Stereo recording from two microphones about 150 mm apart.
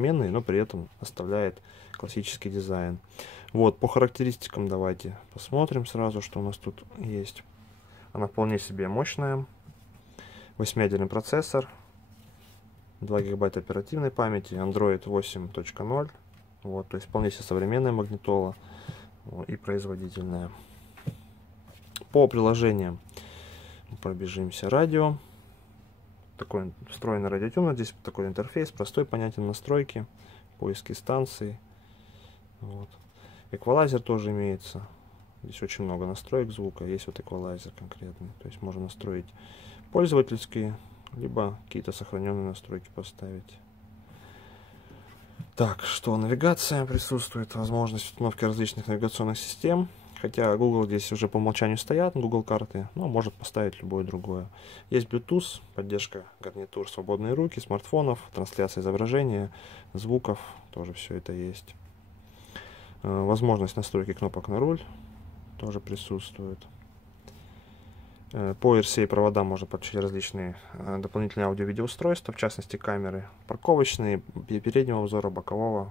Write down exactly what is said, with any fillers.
но при этом оставляет классический дизайн. Вот, по характеристикам давайте посмотрим сразу, что у нас тут есть. Она вполне себе мощная. восьмиядерный процессор, два гигабайта оперативной памяти, Android восемь точка ноль. Вот, то есть вполне себе современная магнитола и производительная. По приложениям пробежимся. Радио. Такой встроенный радиотюнер. Здесь такой интерфейс, простой, понятен, настройки, поиски станций. Вот. Эквалайзер тоже имеется. Здесь очень много настроек звука. Есть вот эквалайзер конкретный. То есть можно настроить пользовательские, либо какие-то сохраненные настройки поставить. Так, что навигация присутствует, возможность установки различных навигационных систем. Хотя Google здесь уже по умолчанию стоят, Google карты, но может поставить любое другое. Есть Bluetooth, поддержка гарнитур, свободные руки, смартфонов, трансляция изображения, звуков, тоже все это есть. Возможность настройки кнопок на руль тоже присутствует. По эр си эй проводам можно подключить различные дополнительные аудио-видеоустройства, в частности камеры парковочные, переднего обзора, бокового,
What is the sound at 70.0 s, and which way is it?
Speech, 15° left (ahead or behind).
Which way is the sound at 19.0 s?
15° left (ahead or behind).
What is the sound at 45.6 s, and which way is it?
Speech, 40° left (ahead or behind).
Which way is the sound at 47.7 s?
35° left (ahead or behind).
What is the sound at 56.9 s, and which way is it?
Speech, 50° left (ahead or behind).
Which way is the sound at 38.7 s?
45° left (ahead or behind).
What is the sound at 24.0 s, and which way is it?
Speech, 45° left (ahead or behind).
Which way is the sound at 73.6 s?
35° left (ahead or behind).